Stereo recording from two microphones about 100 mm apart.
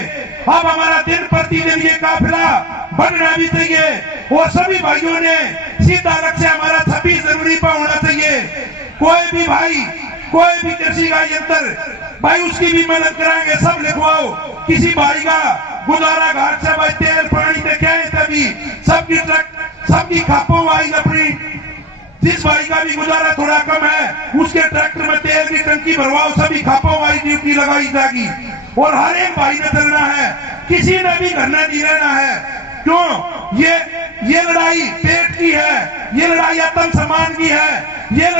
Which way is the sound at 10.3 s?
45° right (ahead or behind).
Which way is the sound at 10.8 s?
35° right (ahead or behind).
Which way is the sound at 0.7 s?
40° right (ahead or behind).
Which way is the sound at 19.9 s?
40° right (ahead or behind).